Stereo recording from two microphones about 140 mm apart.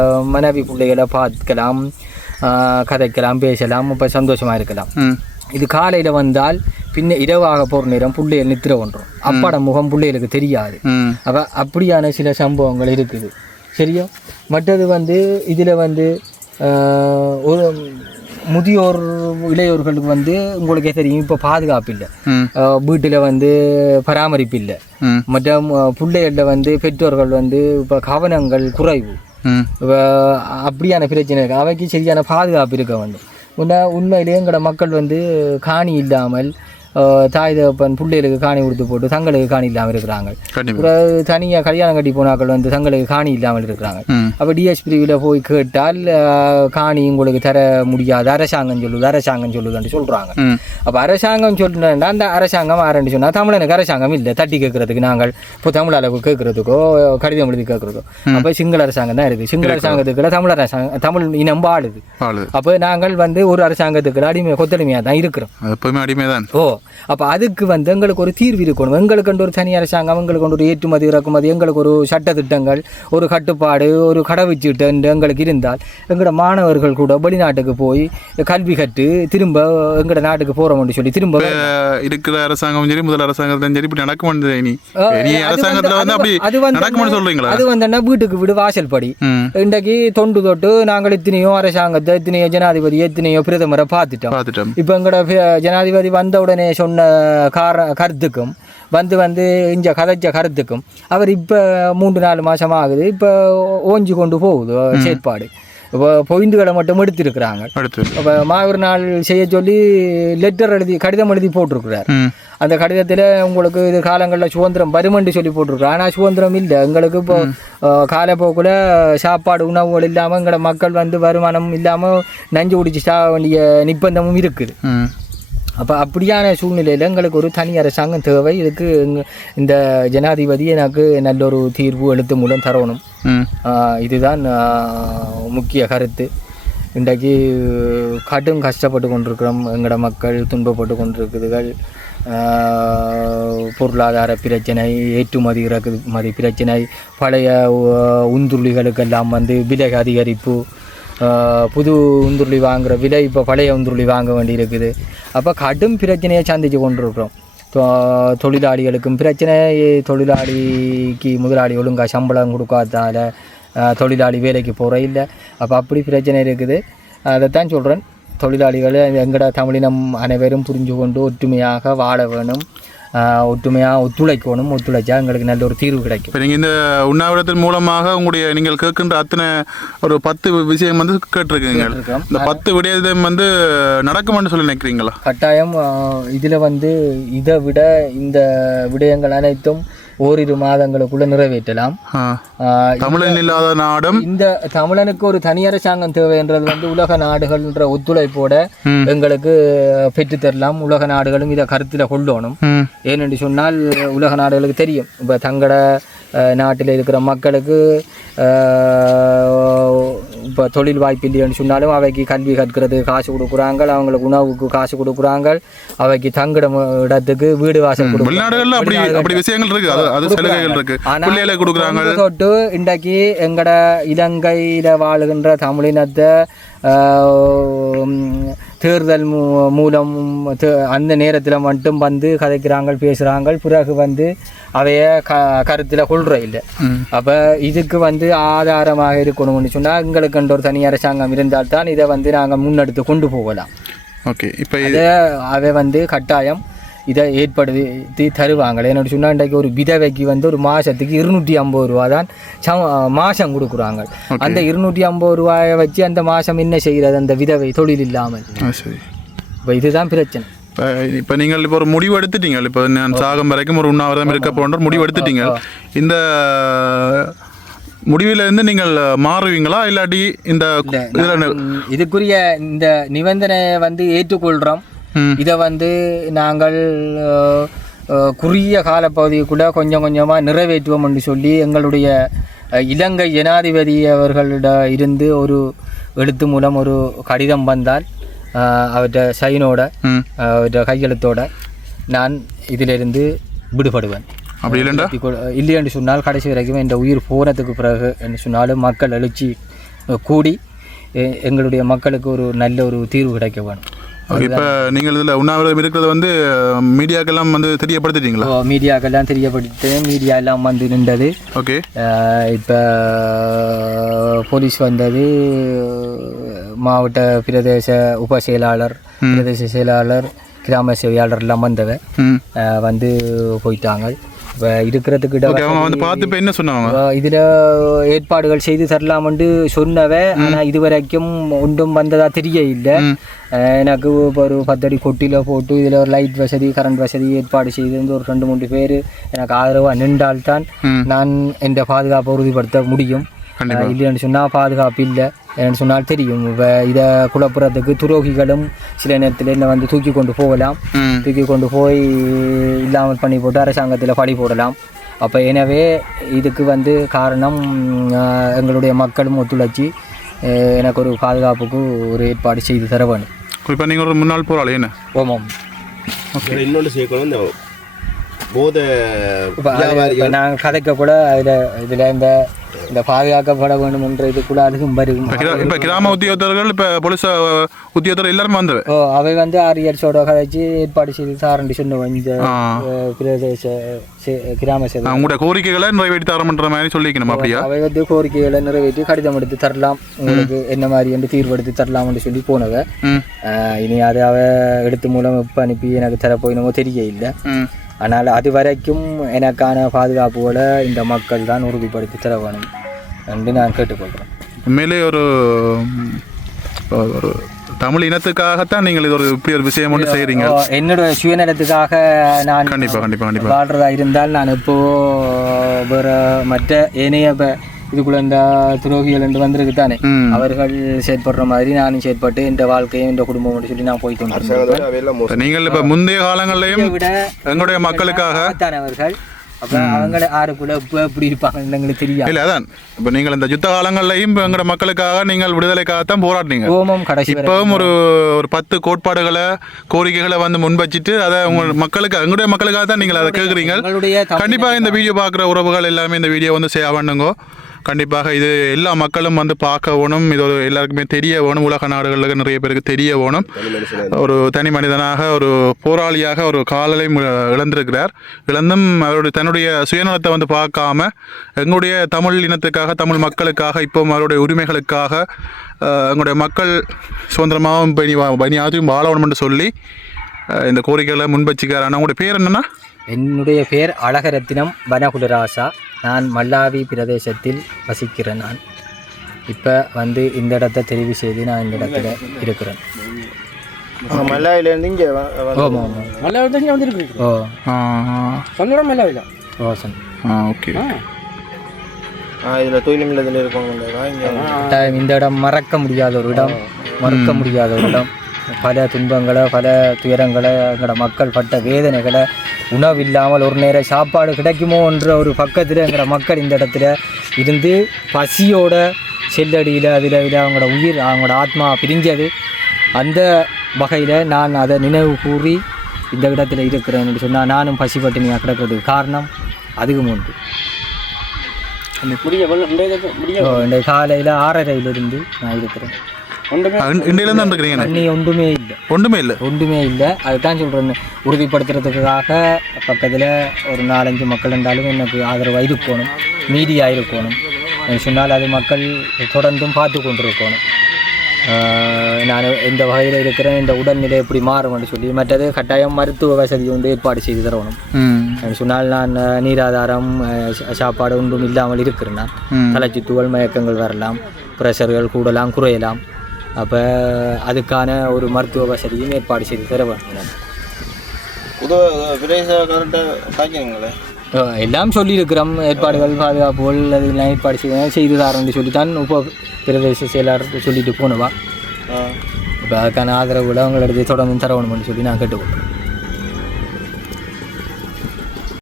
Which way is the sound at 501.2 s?
5° right (ahead or behind).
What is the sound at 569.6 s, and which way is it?
Speech, 15° right (ahead or behind).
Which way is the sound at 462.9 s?
15° right (ahead or behind).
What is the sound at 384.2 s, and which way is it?
Speech, centre (ahead or behind).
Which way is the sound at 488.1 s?
5° left (ahead or behind).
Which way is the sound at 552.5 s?
20° right (ahead or behind).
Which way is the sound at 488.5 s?
60° left (ahead or behind).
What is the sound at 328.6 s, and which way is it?
Speech, centre (ahead or behind).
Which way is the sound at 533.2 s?
Centre (ahead or behind).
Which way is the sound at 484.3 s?
50° right (ahead or behind).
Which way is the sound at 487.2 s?
5° right (ahead or behind).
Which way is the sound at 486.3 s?
65° left (ahead or behind).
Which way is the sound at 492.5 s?
50° right (ahead or behind).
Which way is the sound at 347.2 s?
20° right (ahead or behind).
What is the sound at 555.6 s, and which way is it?
Speech, 5° right (ahead or behind).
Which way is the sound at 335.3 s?
25° right (ahead or behind).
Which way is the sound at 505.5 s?
5° right (ahead or behind).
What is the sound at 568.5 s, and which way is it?
A man's voice, 5° right (ahead or behind).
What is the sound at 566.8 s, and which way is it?
Speech, 10° left (ahead or behind).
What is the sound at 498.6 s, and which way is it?
Speech, 10° right (ahead or behind).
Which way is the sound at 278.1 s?
5° right (ahead or behind).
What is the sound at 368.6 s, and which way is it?
Speech, 40° left (ahead or behind).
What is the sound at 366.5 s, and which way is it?
Speech, 45° left (ahead or behind).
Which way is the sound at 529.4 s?
5° right (ahead or behind).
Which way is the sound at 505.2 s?
15° right (ahead or behind).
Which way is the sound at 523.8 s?
5° right (ahead or behind).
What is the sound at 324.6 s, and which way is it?
Speech, 10° right (ahead or behind).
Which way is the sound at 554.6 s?
5° right (ahead or behind).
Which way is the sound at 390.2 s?
Centre (ahead or behind).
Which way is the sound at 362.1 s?
25° right (ahead or behind).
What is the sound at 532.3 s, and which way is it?
Music, 5° left (ahead or behind).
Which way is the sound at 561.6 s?
70° right (ahead or behind).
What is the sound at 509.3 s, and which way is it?
Speech, centre (ahead or behind).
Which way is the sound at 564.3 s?
10° right (ahead or behind).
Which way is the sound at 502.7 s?
10° right (ahead or behind).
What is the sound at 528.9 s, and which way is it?
Speech, 15° right (ahead or behind).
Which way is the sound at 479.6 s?
10° right (ahead or behind).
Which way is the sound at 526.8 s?
15° right (ahead or behind).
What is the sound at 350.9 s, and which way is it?
A man's voice, centre (ahead or behind).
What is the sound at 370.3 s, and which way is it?
A man's voice, 10° right (ahead or behind).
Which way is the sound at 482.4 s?
Centre (ahead or behind).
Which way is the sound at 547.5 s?
5° right (ahead or behind).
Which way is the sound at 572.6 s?
15° right (ahead or behind).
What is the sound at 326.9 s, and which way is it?
Speech, 20° right (ahead or behind).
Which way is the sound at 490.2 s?
10° right (ahead or behind).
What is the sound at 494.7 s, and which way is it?
Speech, 10° right (ahead or behind).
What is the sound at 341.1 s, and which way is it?
Speech, 25° right (ahead or behind).